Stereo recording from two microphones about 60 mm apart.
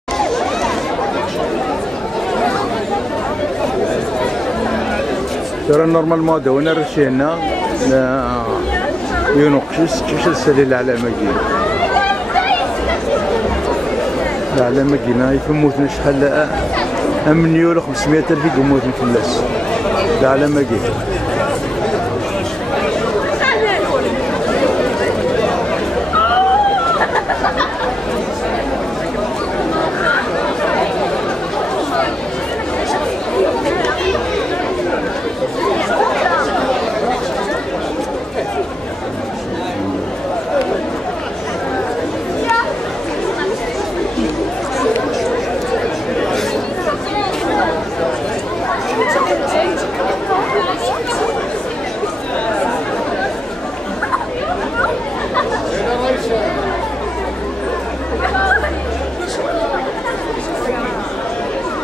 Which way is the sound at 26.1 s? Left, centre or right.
Left.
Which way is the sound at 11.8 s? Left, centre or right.
Left.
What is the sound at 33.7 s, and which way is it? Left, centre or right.
Chatter, centre.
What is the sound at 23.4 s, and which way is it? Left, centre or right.
Chatter, left.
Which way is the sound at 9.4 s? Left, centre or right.
Centre.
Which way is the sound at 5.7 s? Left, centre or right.
Centre.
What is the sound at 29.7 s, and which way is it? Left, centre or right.
Chatter, left.